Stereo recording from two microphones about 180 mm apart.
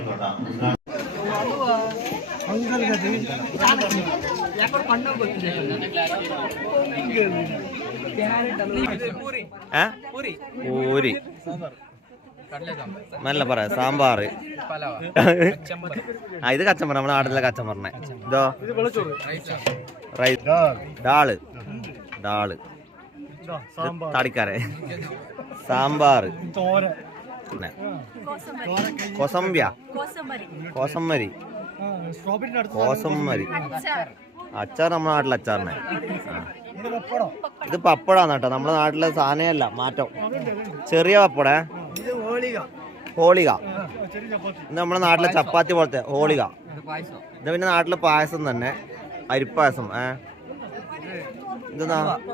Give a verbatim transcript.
പൂരി നല്ല പറയാ സാമ്പാറ് ആ ഇത് കച്ചമ്പറ നമ്മളെ നാട്ടിലെ കച്ചമ്പറനെ ഇതോ റൈസ് ഡാള് ഡാള് താടിക്കാരെ സാമ്പാറ് കോസമ്പ്യ കോസമ്മരി കോസമ്മരി അച്ചാർ നമ്മുടെ നാട്ടിലെ അച്ചാറിനെ ഇത് പപ്പടാന്ന് കേട്ടോ നമ്മുടെ നാട്ടിലെ സാധനമല്ല മാറ്റം ചെറിയ പപ്പടേ ഹോളിക ഇത് നമ്മുടെ നാട്ടിലെ ചപ്പാത്തി പോലത്തെ ഹോളിക ഇത് പിന്നെ നാട്ടിലെ പായസം തന്നെ അരിപ്പായസം ഏ ഇതെന്നാ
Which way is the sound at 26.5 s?
35° right (ahead or behind).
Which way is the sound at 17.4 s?
5° right (ahead or behind).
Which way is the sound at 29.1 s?
10° right (ahead or behind).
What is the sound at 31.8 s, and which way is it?
Speech, 65° right (ahead or behind).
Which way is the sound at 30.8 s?
10° right (ahead or behind).